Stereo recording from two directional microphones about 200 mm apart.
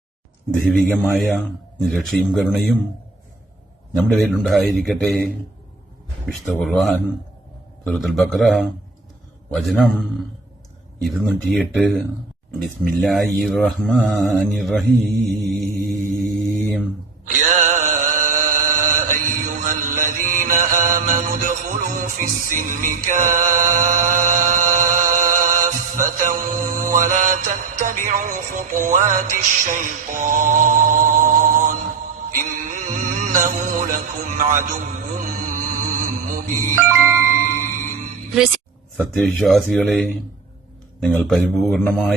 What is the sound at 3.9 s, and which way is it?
A man's voice, centre (ahead or behind).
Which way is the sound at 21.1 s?
40° right (ahead or behind).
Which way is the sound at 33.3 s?
40° right (ahead or behind).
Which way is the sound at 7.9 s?
Centre (ahead or behind).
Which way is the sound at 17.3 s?
40° right (ahead or behind).